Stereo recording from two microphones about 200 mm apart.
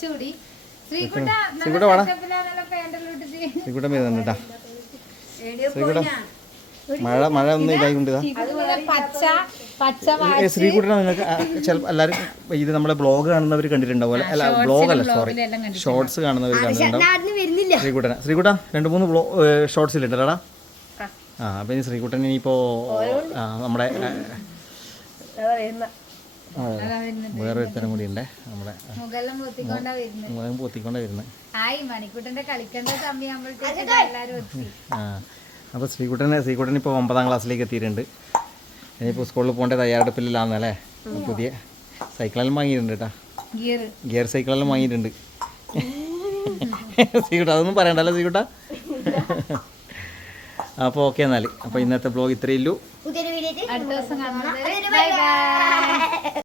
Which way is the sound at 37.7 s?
Centre (ahead or behind).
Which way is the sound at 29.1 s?
15° left (ahead or behind).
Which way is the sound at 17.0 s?
50° left (ahead or behind).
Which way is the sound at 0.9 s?
65° left (ahead or behind).